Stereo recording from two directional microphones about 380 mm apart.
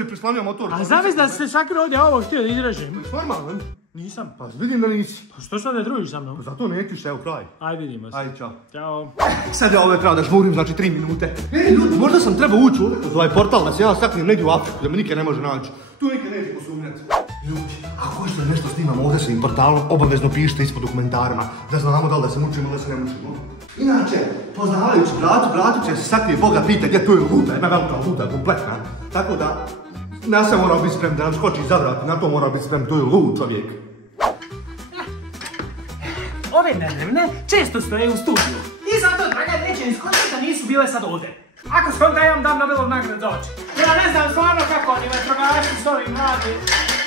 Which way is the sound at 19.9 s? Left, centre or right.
Left.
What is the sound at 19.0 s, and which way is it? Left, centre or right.
Speech, centre.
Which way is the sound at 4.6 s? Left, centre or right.
Centre.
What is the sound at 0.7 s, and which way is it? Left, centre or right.
Speech, left.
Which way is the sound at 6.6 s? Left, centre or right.
Centre.